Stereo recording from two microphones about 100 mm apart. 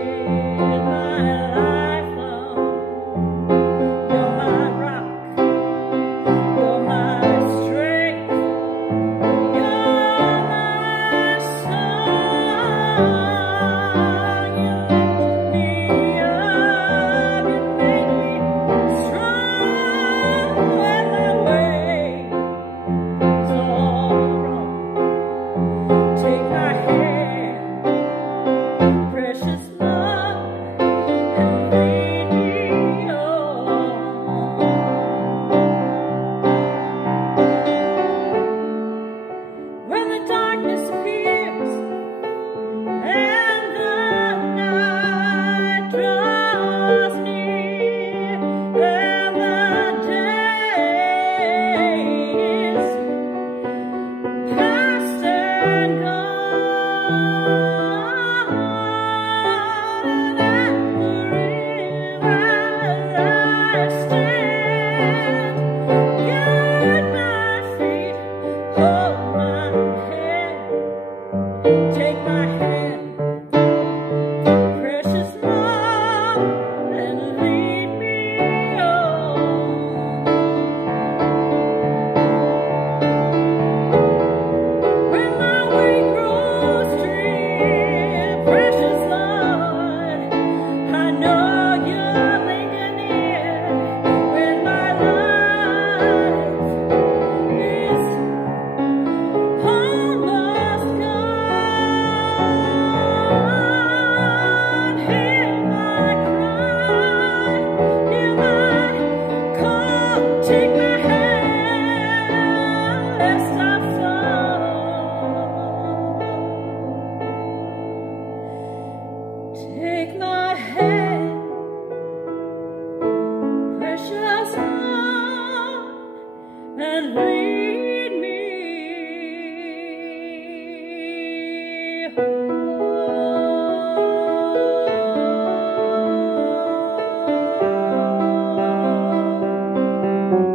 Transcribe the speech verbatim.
and lead me home.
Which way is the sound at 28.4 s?
45° right (ahead or behind).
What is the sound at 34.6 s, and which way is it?
Music, 40° right (ahead or behind).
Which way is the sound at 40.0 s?
20° left (ahead or behind).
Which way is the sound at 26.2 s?
20° left (ahead or behind).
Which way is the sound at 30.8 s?
45° right (ahead or behind).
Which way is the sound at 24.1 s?
45° right (ahead or behind).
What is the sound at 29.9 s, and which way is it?
Music, 20° left (ahead or behind).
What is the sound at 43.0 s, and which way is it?
Music, 20° left (ahead or behind).